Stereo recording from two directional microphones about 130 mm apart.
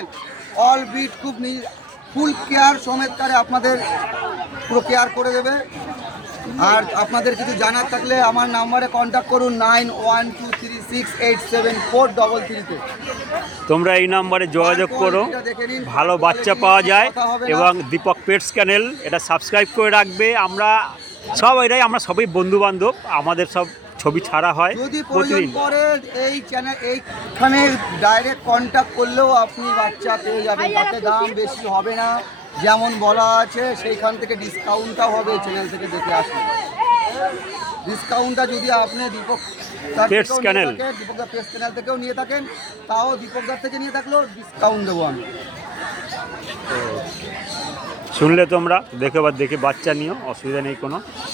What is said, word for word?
All bit খুব ফুল care সমেতকারে আপনাদের পুরো কেয়ার করে দেবে। আর আপনাদের কিছু জানার থাকলে আমার নাম্বারে কন্ট্যাক্ট করুন nine one two three six eight seven four double থ্রিতে। তোমরা এই নাম্বারে যোগাযোগ করো, ভালো বাচ্চা পাওয়া যায়। এবং দীপক পেটস চ্যানেল এটা সাবস্ক্রাইব করে রাখবে। আমরা সব এটাই আমরা সবাই বন্ধু বান্ধব, আমাদের সব ছবি ছাড়া হয় প্রতিদিন। পরে এই চ্যানেল এইখানে ডাইরেক্ট কন্ট্যাক্ট করলেও আপনি বাচ্চা পেয়ে যাবেন, তাতে দাম বেশি হবে না, যেমন বলা আছে সেইখান থেকে ডিসকাউন্টটাও হবে। চ্যানেল থেকে দেখে আসুন, ডিসকাউন্টটা যদি আপনি Dipak pets channel দীপকদার pets channel থেকেও নিয়ে থাকেন, তাও দীপকদার থেকে নিয়ে থাকলেও ডিসকাউন্ট দেবো আমি। শুনলে তোমরা দেখে বা দেখে বাচ্চা নিও, অসুবিধা নেই কোনো।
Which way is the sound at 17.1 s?
30° left (ahead or behind).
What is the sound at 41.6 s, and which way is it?
A man's voice, 30° left (ahead or behind).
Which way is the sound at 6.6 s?
25° left (ahead or behind).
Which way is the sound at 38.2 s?
35° left (ahead or behind).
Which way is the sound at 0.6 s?
20° left (ahead or behind).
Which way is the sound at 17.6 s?
Centre (ahead or behind).